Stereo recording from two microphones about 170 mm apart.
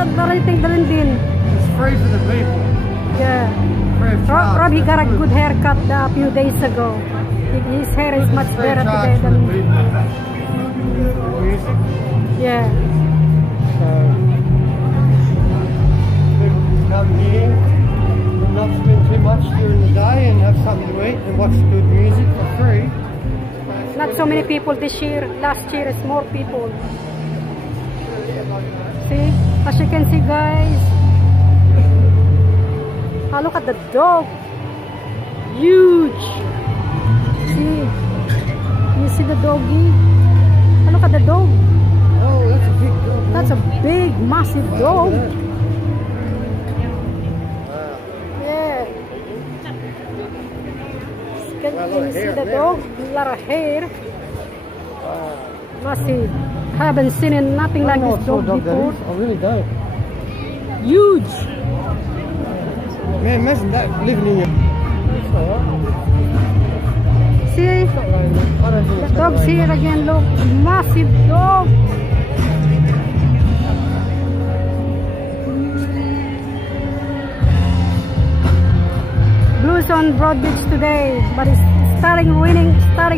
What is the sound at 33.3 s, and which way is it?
A woman's voice, 15° left (ahead or behind).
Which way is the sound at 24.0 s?
10° left (ahead or behind).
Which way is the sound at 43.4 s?
20° left (ahead or behind).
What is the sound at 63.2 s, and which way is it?
Speech, 45° left (ahead or behind).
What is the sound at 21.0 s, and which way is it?
Speech, 50° left (ahead or behind).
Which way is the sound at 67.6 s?
5° left (ahead or behind).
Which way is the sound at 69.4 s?
5° left (ahead or behind).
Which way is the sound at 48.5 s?
20° left (ahead or behind).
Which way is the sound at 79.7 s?
10° left (ahead or behind).